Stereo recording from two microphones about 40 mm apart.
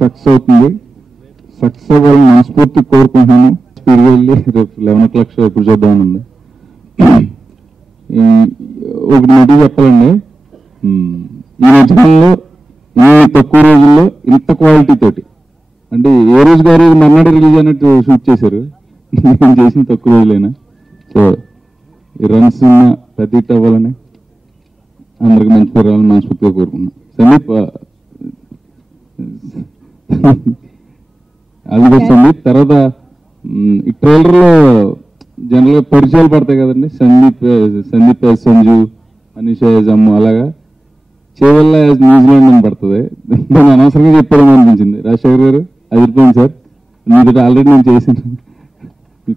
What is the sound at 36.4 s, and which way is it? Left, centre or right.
A man's voice, centre.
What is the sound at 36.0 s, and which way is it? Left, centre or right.
A man's voice, right.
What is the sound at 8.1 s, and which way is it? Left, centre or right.
A man's voice, centre.